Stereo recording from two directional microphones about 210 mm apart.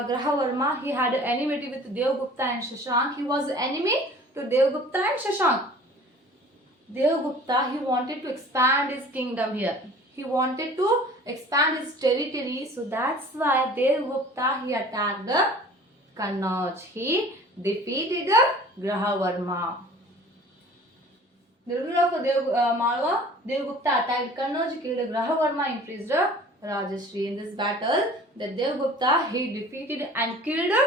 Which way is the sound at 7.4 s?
20° right (ahead or behind).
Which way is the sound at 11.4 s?
20° right (ahead or behind).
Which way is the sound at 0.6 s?
10° right (ahead or behind).